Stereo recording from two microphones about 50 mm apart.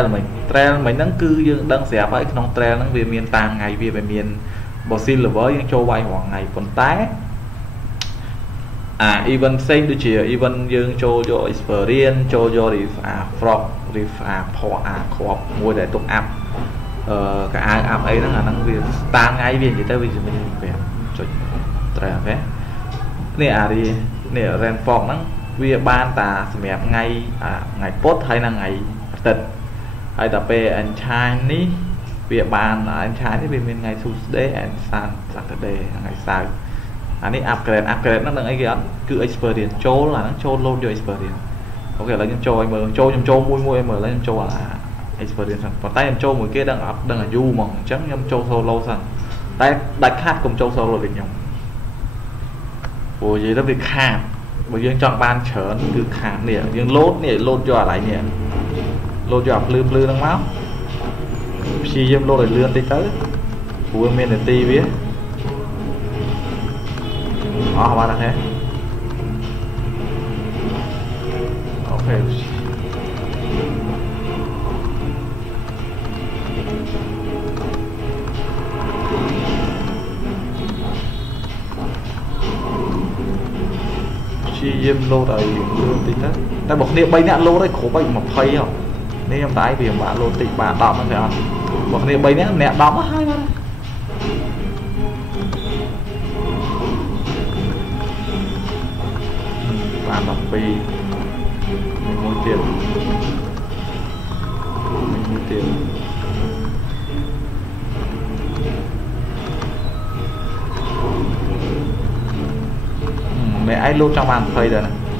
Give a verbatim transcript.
mình trail mấy nắng cư dương đang xẻ với non trail nó về miền tam ngày về về miền bò xin là với những châu bay hoàng ngày còn tái à even xây đôi chiều even dương châu cho experience châu cho đi à frog đi à phò à khop mua để tục áp cả ai áp ấy nó là năng về tam ngày về thì tới bây giờ mình về cho trail vé nè à đi nè ren phò nó về ban ta xem ngày à ngày post hay là ngày tịch hay là về anh trai ní việc bàn là anh trai thì bên ngày Tuesday and Saturday ngày sau anh ấy upgrade upgrade nó là cái cứ experience chỗ là nó chỗ luôn cho experience ok là những chỗ em mở chỗ trong chỗ mui mui em mở lên chỗ là experience còn tay em chỗ mỗi kia đang up đang là du mà chẳng nhầm chỗ solo sang tay đặt khác cùng chỗ solo được nhung ủa gì đó việc khác bởi dương chọn ban chớn cứ khác nè dương lốt nè lốt cho lại nè lô cho lư lư đang máu xì dâm lô lại lươn đi tới của miền là ti biết ó ba đang thế ok xì dâm lô lại lươn đi tới ta bọc niệm bay nạn lô đấy khổ bay mà phay không nên em tái vì bạn lô tịch bạn đọc nó sẽ ăn bọc niệm bay nét nè đóng hai con bạn đọc vì mình mua tiền mình mua tiền mẹ ai lô trong bàn phây rồi này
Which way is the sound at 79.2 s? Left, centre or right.
Centre.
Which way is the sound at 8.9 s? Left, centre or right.
Centre.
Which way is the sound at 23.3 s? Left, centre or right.
Centre.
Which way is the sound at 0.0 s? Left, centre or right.
Centre.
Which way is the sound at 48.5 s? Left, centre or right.
Centre.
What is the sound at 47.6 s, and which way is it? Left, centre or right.
A man's voice, centre.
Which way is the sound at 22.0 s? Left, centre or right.
Centre.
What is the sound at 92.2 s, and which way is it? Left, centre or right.
A man's voice, centre.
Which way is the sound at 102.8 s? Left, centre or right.
Centre.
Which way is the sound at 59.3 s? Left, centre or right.
Centre.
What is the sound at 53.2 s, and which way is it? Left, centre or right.
A man's voice, centre.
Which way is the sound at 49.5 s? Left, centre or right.
Centre.